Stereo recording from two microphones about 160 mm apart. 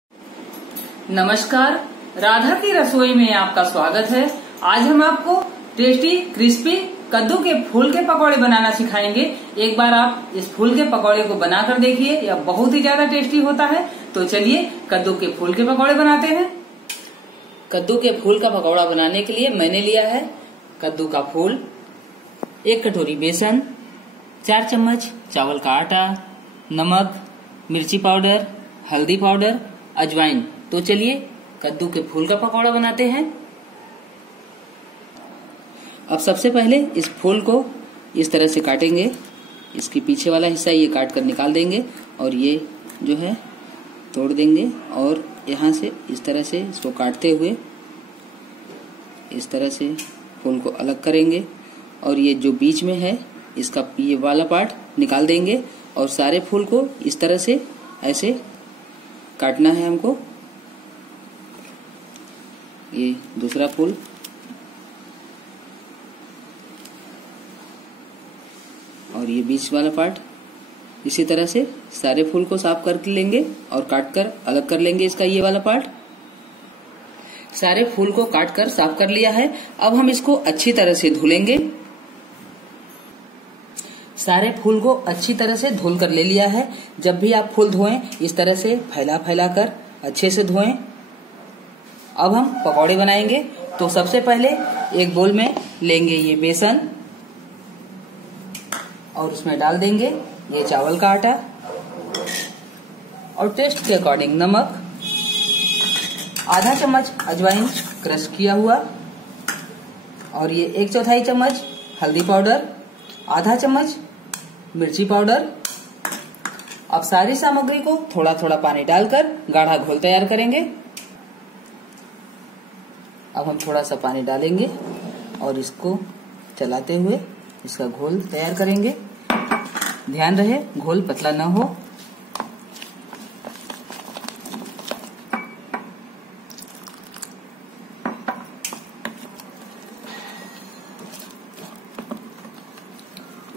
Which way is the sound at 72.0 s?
45° right (ahead or behind).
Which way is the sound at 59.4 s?
50° right (ahead or behind).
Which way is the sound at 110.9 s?
20° right (ahead or behind).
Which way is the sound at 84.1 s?
30° right (ahead or behind).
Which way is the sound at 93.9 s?
20° right (ahead or behind).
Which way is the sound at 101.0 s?
45° right (ahead or behind).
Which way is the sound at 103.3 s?
25° right (ahead or behind).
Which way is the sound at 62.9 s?
50° right (ahead or behind).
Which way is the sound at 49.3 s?
45° right (ahead or behind).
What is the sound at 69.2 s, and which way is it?
Speech, 50° right (ahead or behind).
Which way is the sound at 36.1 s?
50° right (ahead or behind).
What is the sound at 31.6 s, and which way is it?
Speech, 80° right.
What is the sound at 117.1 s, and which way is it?
Speech, 20° right (ahead or behind).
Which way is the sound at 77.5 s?
65° right (ahead or behind).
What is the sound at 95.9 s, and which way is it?
Speech, 40° right (ahead or behind).